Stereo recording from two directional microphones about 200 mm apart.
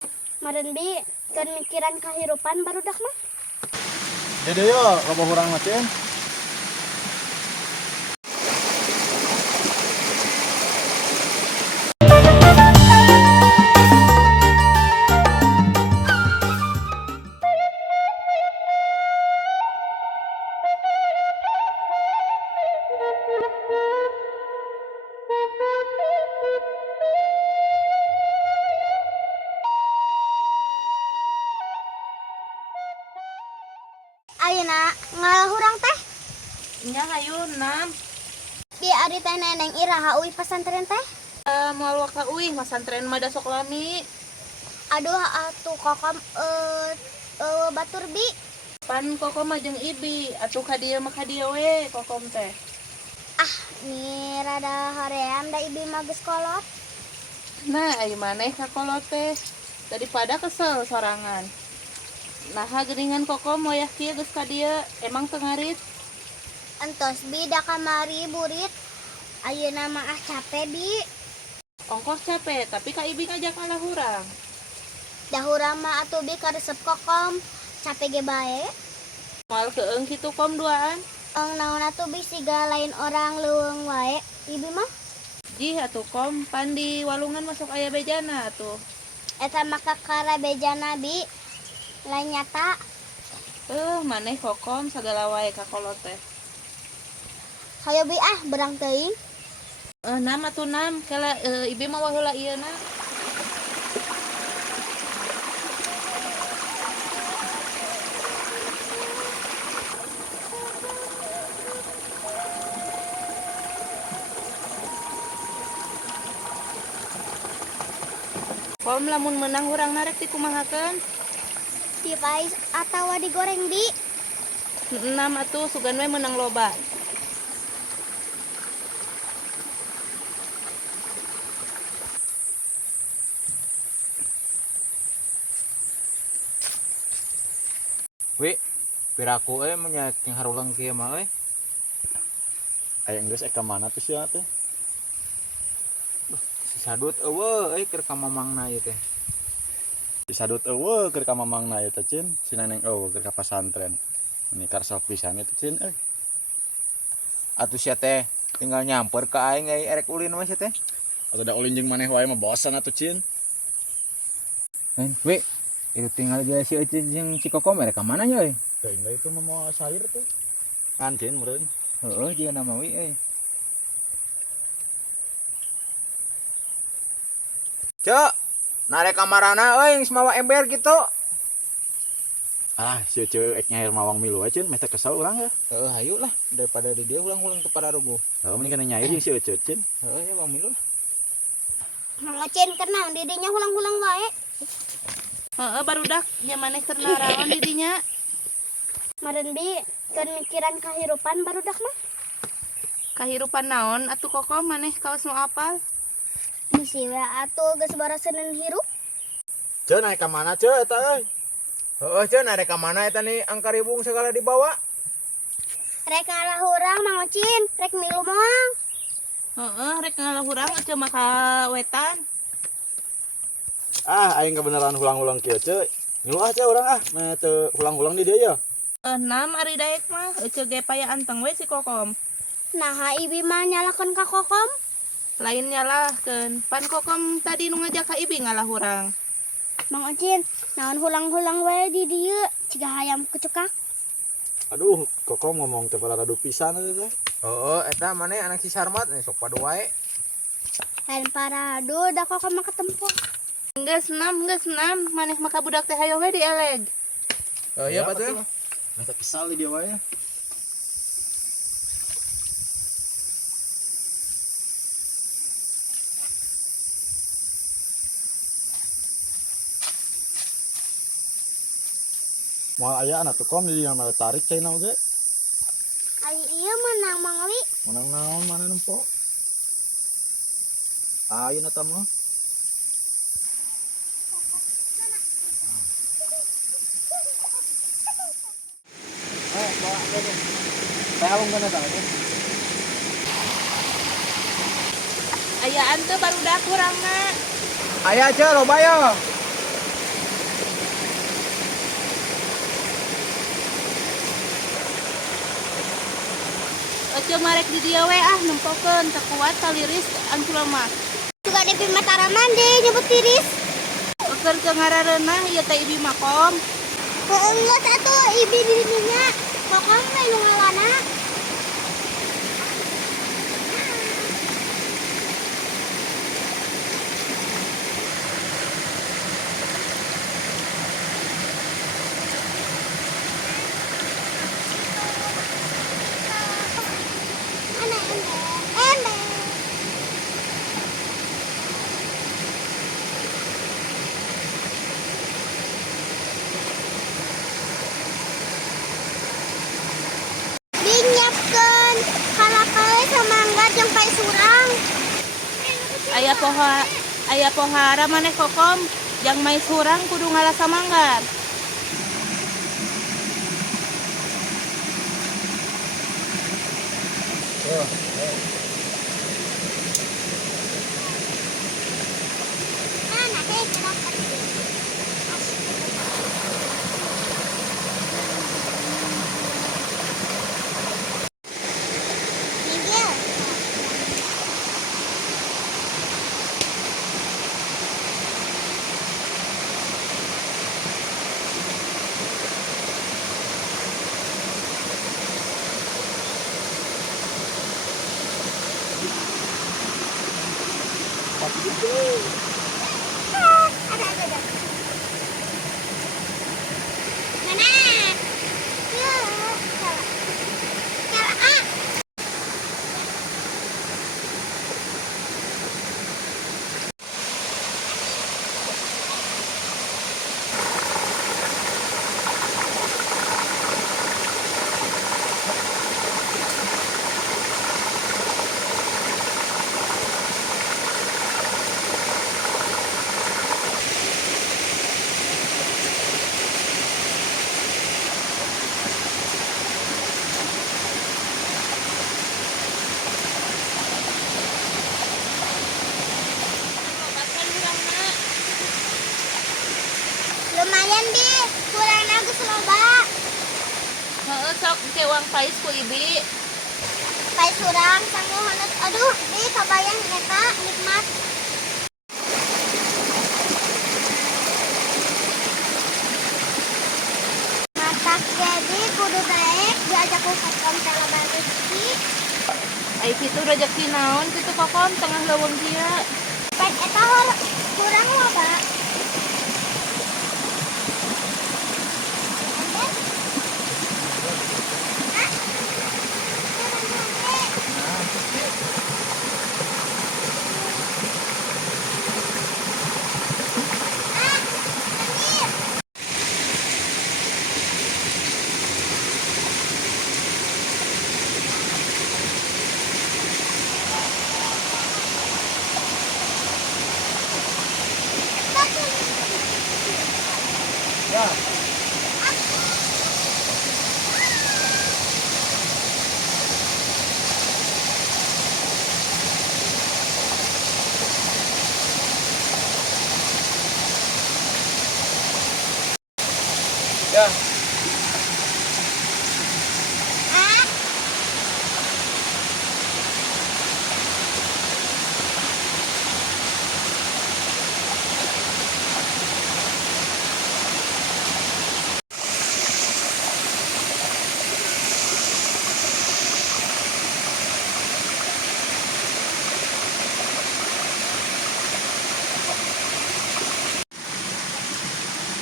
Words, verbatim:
Marenbi, kan mikiran kahirupan barudak mah. Jadi yo, loba urang matiin. Ayeuna ngalahurang teh. Nya hayuna. Bi ari teh neneng iraha uwi pesantren teh. Uh, moal waka uwi pesantren mah da sok lami. Aduh atuh kokom eh uh, uh, batur bi. Pan kokom mah jeung ibi, atuh ka dieu mah ka dieu we kokom teh. Ah, ni rada hoream da ibi mah geus kolot. Nah, ai maneh ka kolot teh. Daripada kesel sorangan. Nah, geuningan kokom moyah kieu geus ka dieu, emang teu ngarit? Entos bi da kamari burit. Ayeuna mah ah capek bi. Ongkos capek, tapi ka ibi ngajak alahurang. Da urang mah atuh bi karesep kokom, capek ge bae. Moal keung kitu kom duaan. Ong naon atuh bi siga lain orang leuweung wae, ibi mah. Jih atuh kom, pan di walungan masuk aya bejana atuh. Eta mah kakara bejana bi. Lain nyata. Eh, uh, maneh kokom sagala wae ka kolot teh. Hayo bi ah berang teuing. Eh, uh, nam atuh nam, kela uh, ibi mah waheula ieuna. Kom lamun meunang urang narek ti kumahakeun? Dipais atawa digoreng di? Enam atuh sugan we menang loba. Wi, piraku eh menyak yang harulang kieu mah euy. Aya geus eka mana tuh sia teh? Sadut eueuh euy keur ka mamangna ieu teh. Sadut eueuh keur ka mamangna eta cin, si neneng eueuh keur ka pesantren. Ini karsok pisan eta cin euy. Atuh sia teh tinggal nyamper ka aing ai erek ulin mah sia teh. Atuh da ulin jeung maneh wae mah bosan atuh cin. Nen, we, itu tinggal aja si Ecin jeung si Kokom erek ka mana nya euy? Teuing da itu mah moal sair teh. Kan cin meureun. Heueuh jiga nama we euy. Cok, narek kamarana euy geus mawa ember gitu. Ah, si ceuek nyair mawang milu aja, meh teh kesel urang ya. Heeh, hayu lah daripada di dia ulang-ulang teu pararugo. Heeh, mending kana nyair jeung si Ecin cin. Heeh, ya mawang milu. Mang Ecin keur naon di dinya ulang-ulang wae. Heeh, barudak nya maneh keur naraon di dinya. Maren bi, keur mikiran kahirupan barudak mah. Kahirupan naon atuh Kokom maneh kaos nu apal? Bisi we atuh geus baraseun hirup. Ceun naik ka mana ceun eta euy? Heueuh ceun naik ka mana eta nih angkaribung segala dibawa? Rek ngalahurang Mang Ocin, rek milu moal. Heeh, rek ngalahurang atuh mah ka wetan. Ah, aing kebenaran ulang-ulang kieu ceun. Ngilu ah ceun urang ah, meh teu ulang-ulang di dieu ya. Eh, nam ari daek mah eueuh ge paya anteng we si Kokom. Nah, ibi mah nyalakeun ka Kokom. Lain nyalahkeun, pan Kokom tadi nu ngajak ka ibi ngalahurang. Mang Ocin, naon hulang-hulang wae di dieu, ciga hayam kecekak. Aduh, Kokom ngomong teh paradu pisan eta teh. Heeh, eta maneh anak si Sarmat sok padu wae. Lain paradu da Kokom mah ketempo. Geus enam, geus enam, maneh mah ka budak teh hayo we dieleg. Oh iya batur. Mah teh kesal di dieu wae. Moal aya anak tuh kom di yang malah tarik cai na oge. Ai ieu menang Mang Owi. Menang naon mana nempo? Ayeuna eta mah. Eh, bawa ke deh. Saya abang mana tahu deh. Ayah ante baru dah kurang nak. Ayah aja lo bayar. Aja marek di dia we ah nempokeun terkuat taliris ancul mah. Juga D P Mataraman deh nyebut tiris. Keur ke ngarareunah ieu teh ibi makom. Heeh atuh ibi di dinya. Makom mah nu ngalana. Ayah poha, ayah pohara maneh kokom, yang mai surang kudu ngalasa manggar. Oh, oh. Ah, ada ada ada. Mana? Ya, salah. Salah ah. Lumayan deh, kurang agus loba. Heeh, sok ke uang pais ku ibi. Pais surang sanggup hanut. Aduh, di kabayang eta nikmat. Matak jadi kudu baik diajak ku kokom teh loba rezeki. Ai kitu rezeki naon kitu kokom tengah leuweung dia. Pan eta hor kurang loba. Ya. Ya.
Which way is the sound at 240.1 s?
10° left (ahead or behind).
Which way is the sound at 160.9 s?
45° left (ahead or behind).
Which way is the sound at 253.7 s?
Centre (ahead or behind).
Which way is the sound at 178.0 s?
5° right (ahead or behind).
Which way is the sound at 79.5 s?
25° left (ahead or behind).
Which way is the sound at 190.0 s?
40° right (ahead or behind).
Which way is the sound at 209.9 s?
10° left (ahead or behind).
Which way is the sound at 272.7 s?
Centre (ahead or behind).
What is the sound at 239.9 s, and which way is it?
Speech, 25° left (ahead or behind).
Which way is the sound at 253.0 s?
25° left (ahead or behind).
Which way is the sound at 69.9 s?
10° left (ahead or behind).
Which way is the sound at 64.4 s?
25° left (ahead or behind).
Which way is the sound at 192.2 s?
Centre (ahead or behind).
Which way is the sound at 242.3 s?
25° left (ahead or behind).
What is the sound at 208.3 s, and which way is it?
Cricket, 5° right (ahead or behind).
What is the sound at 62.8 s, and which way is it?
Speech, 25° left (ahead or behind).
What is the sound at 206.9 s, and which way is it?
Speech, centre (ahead or behind).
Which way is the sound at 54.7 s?
5° right (ahead or behind).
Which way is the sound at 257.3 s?
45° left (ahead or behind).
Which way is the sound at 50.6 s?
20° left (ahead or behind).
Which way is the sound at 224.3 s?
15° left (ahead or behind).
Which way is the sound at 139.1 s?
10° left (ahead or behind).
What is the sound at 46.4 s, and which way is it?
Child singing, 5° right (ahead or behind).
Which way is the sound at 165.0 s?
20° right (ahead or behind).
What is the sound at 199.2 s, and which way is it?
Speech, centre (ahead or behind).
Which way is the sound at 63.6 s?
Centre (ahead or behind).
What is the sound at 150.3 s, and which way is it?
Speech, 10° left (ahead or behind).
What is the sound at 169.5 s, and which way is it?
Speech, 20° right (ahead or behind).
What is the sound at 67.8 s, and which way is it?
Speech, 5° right (ahead or behind).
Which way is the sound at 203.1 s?
5° left (ahead or behind).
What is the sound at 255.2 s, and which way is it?
Speech, 5° right (ahead or behind).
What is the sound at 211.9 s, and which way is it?
Speech, 10° right (ahead or behind).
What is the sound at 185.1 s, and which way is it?
Speech, 5° left (ahead or behind).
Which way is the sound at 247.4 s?
15° right (ahead or behind).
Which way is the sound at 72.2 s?
30° left (ahead or behind).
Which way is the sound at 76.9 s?
5° left (ahead or behind).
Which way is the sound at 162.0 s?
50° left (ahead or behind).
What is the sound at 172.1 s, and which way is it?
Speech, 25° left (ahead or behind).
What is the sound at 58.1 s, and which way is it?
Speech, 5° left (ahead or behind).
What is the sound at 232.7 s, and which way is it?
Speech, 5° left (ahead or behind).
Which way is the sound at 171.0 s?
Centre (ahead or behind).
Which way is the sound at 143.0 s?
5° right (ahead or behind).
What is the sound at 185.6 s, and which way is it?
Speech, 40° right (ahead or behind).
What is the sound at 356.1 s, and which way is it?
Waterfall, 5° right (ahead or behind).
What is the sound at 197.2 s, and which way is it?
Speech, 35° right (ahead or behind).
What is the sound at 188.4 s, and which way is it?
Speech, 15° left (ahead or behind).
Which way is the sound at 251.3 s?
5° left (ahead or behind).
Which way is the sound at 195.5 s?
5° left (ahead or behind).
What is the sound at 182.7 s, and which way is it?
Speech, 10° left (ahead or behind).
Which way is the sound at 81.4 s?
10° left (ahead or behind).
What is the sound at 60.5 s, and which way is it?
Speech, 25° left (ahead or behind).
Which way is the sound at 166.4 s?
15° right (ahead or behind).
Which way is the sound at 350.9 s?
20° left (ahead or behind).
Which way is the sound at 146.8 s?
10° left (ahead or behind).